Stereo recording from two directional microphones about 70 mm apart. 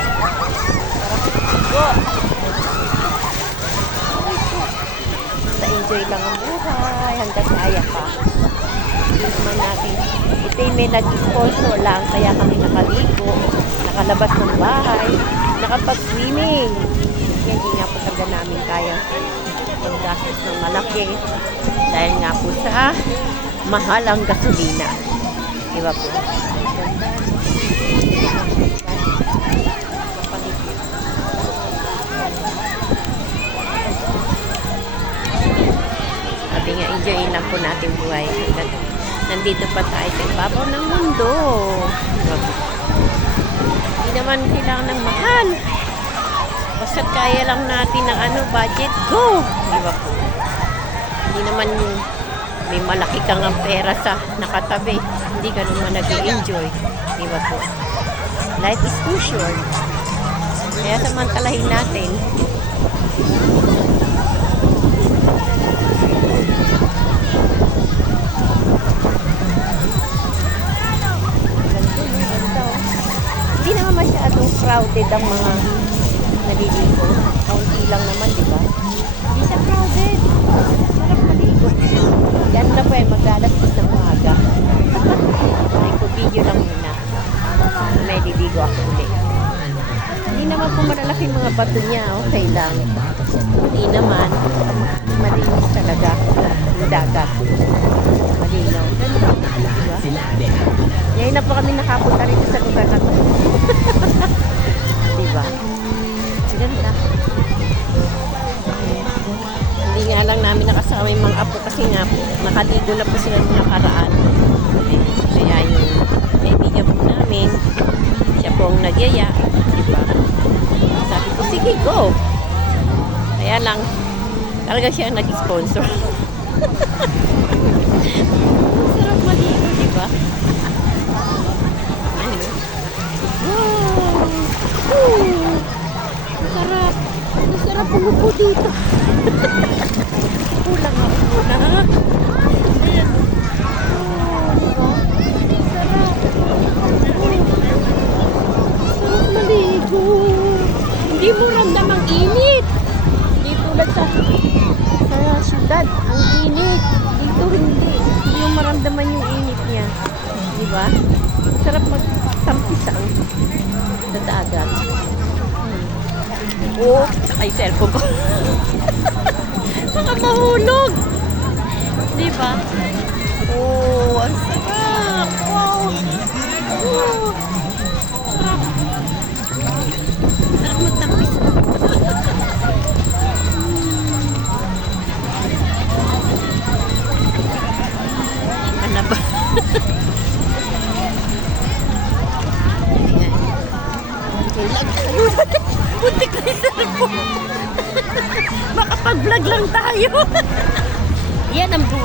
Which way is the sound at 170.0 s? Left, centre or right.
Centre.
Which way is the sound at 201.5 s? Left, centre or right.
Centre.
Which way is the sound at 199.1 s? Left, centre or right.
Right.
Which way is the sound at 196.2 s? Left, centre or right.
Centre.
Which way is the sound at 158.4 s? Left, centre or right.
Centre.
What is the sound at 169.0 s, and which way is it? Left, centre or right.
Music, centre.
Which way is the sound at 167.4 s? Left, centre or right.
Left.